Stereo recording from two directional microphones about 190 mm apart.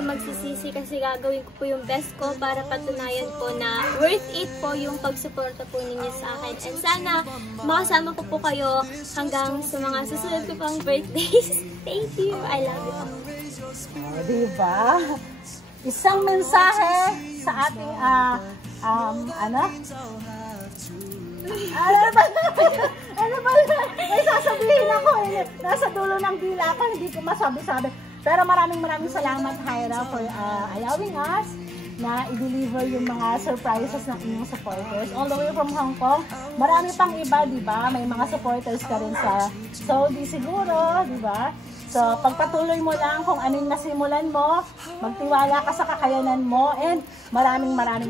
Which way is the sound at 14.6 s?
15° right (ahead or behind).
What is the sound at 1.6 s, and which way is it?
A woman's voice, centre (ahead or behind).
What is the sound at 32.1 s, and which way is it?
A woman's voice, centre (ahead or behind).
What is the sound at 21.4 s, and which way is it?
A woman's voice, centre (ahead or behind).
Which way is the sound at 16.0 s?
15° right (ahead or behind).